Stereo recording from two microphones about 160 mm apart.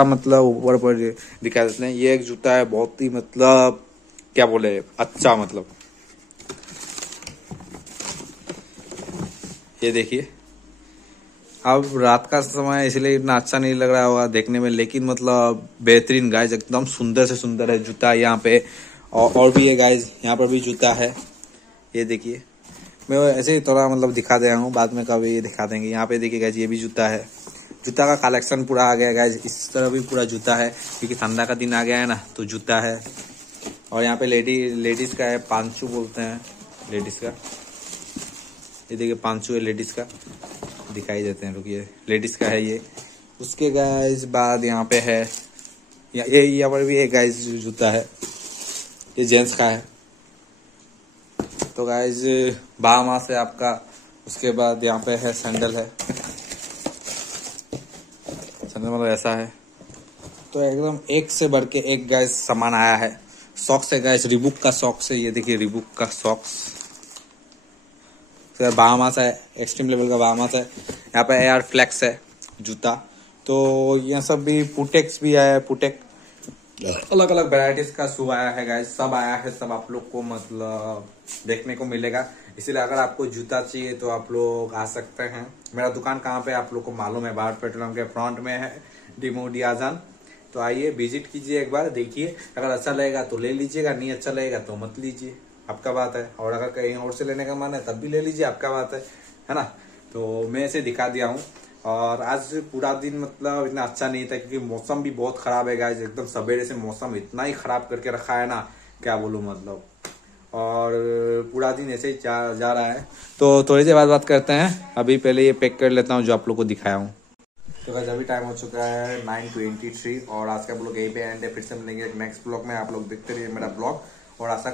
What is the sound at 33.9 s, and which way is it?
A man's voice, 25° right (ahead or behind).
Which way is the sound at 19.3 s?
40° right (ahead or behind).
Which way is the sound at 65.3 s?
15° right (ahead or behind).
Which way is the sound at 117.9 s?
25° right (ahead or behind).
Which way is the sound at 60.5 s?
40° right (ahead or behind).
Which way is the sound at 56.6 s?
45° right (ahead or behind).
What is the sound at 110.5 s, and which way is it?
Speech, 15° right (ahead or behind).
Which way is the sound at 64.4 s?
40° right (ahead or behind).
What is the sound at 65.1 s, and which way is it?
A man's voice, 30° right (ahead or behind).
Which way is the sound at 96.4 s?
15° right (ahead or behind).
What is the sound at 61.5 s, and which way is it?
A man's voice, 30° right (ahead or behind).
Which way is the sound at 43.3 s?
40° right (ahead or behind).